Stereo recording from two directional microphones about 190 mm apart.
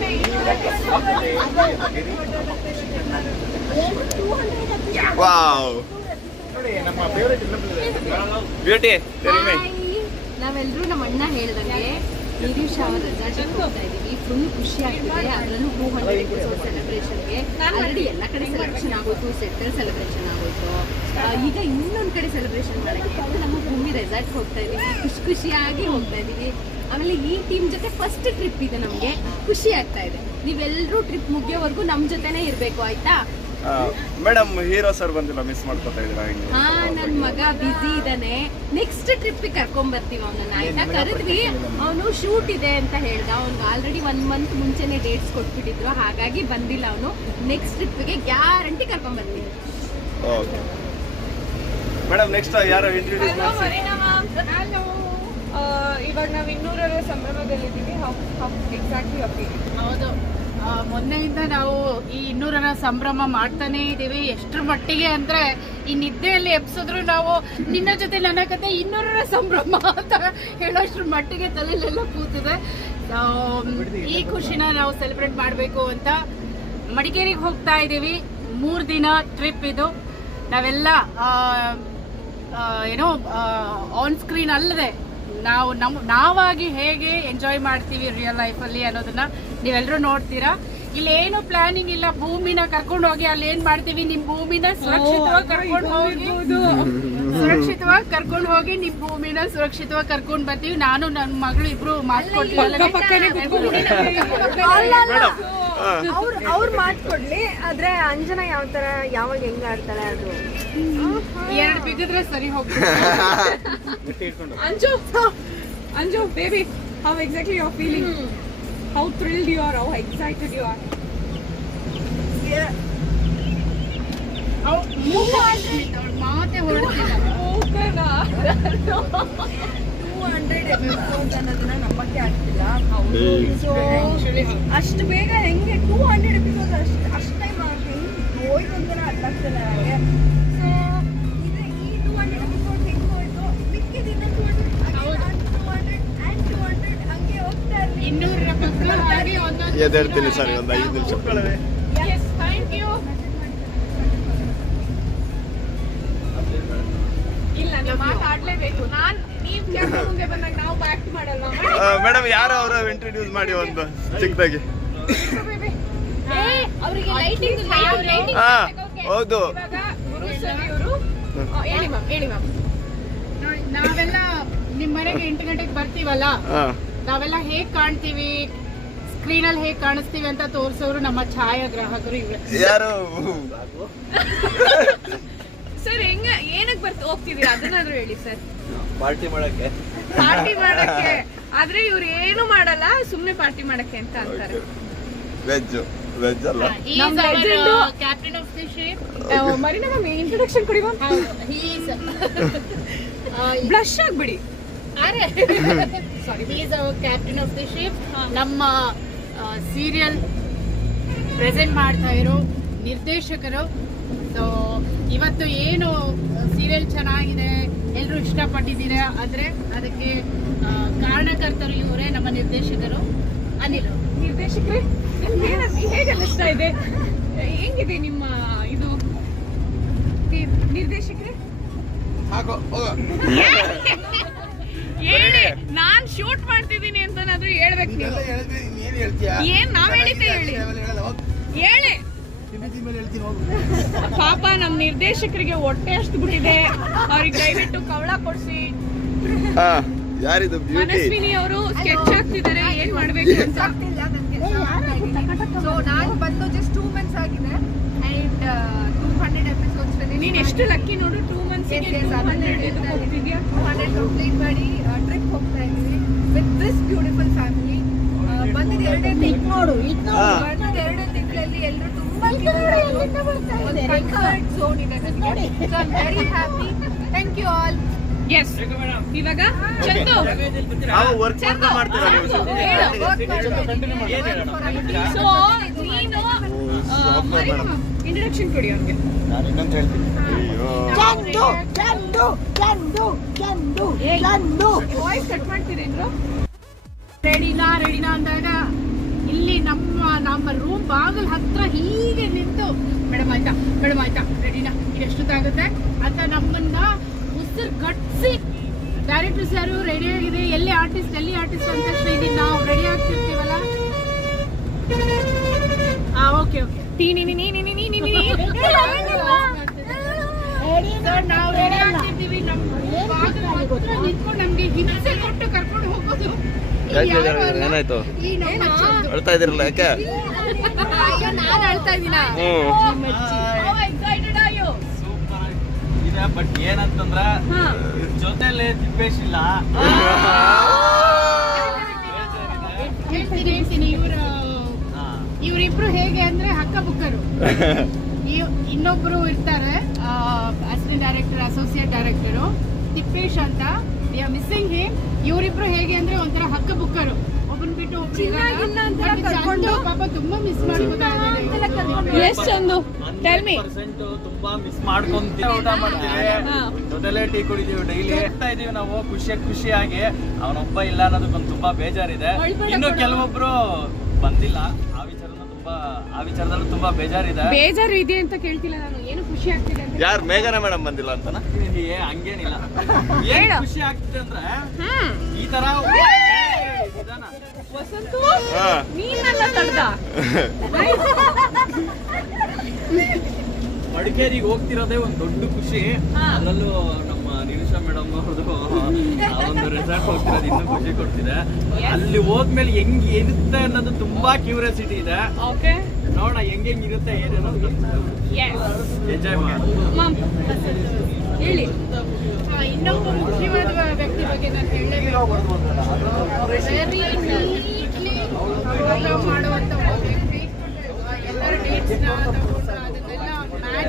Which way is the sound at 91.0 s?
15° right (ahead or behind).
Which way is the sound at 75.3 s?
20° right (ahead or behind).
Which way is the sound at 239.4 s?
45° right (ahead or behind).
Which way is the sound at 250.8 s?
70° right (ahead or behind).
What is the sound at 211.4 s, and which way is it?
Speech, 10° right (ahead or behind).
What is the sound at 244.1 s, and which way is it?
A woman's voice, 55° right (ahead or behind).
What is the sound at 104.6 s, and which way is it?
Speech, 10° left (ahead or behind).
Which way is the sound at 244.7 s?
40° right (ahead or behind).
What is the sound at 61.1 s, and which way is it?
Speech, 15° right (ahead or behind).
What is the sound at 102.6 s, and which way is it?
Speech, 35° left (ahead or behind).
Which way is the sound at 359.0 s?
15° right (ahead or behind).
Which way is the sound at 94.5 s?
25° right (ahead or behind).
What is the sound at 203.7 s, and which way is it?
Speech, 35° left (ahead or behind).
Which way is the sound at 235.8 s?
35° right (ahead or behind).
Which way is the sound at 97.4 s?
10° right (ahead or behind).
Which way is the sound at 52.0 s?
15° left (ahead or behind).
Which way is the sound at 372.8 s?
Centre (ahead or behind).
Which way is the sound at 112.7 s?
10° right (ahead or behind).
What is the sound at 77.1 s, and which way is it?
Speech, 10° right (ahead or behind).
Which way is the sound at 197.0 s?
30° right (ahead or behind).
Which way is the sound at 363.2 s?
40° left (ahead or behind).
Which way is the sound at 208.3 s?
Centre (ahead or behind).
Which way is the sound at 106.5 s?
15° right (ahead or behind).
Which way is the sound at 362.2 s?
30° left (ahead or behind).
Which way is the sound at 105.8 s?
Centre (ahead or behind).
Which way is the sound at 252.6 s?
40° right (ahead or behind).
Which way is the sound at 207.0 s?
45° right (ahead or behind).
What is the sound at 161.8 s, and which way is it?
A man's voice, centre (ahead or behind).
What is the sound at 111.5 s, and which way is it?
Speech, 50° right (ahead or behind).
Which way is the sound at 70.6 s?
20° right (ahead or behind).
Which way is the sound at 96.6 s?
65° left (ahead or behind).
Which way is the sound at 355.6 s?
20° right (ahead or behind).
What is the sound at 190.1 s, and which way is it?
A woman's voice, 45° left (ahead or behind).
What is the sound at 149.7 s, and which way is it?
Speech, 15° left (ahead or behind).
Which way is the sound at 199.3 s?
25° right (ahead or behind).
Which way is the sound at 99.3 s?
5° right (ahead or behind).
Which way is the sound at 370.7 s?
Centre (ahead or behind).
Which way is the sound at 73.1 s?
20° right (ahead or behind).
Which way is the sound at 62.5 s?
Centre (ahead or behind).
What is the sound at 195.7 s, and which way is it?
Speech, 10° left (ahead or behind).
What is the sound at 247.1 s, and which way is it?
Speech, 55° right (ahead or behind).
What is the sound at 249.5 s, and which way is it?
Speech, 15° right (ahead or behind).